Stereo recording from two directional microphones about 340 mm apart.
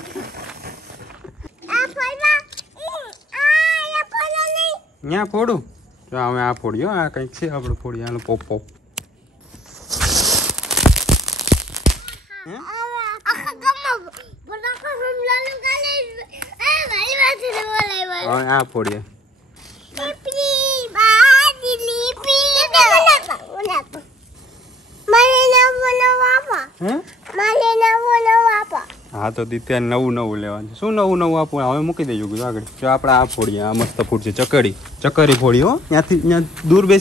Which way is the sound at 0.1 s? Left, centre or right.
Right.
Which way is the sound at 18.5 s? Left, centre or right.
Centre.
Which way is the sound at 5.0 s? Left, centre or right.
Centre.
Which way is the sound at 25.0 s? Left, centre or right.
Centre.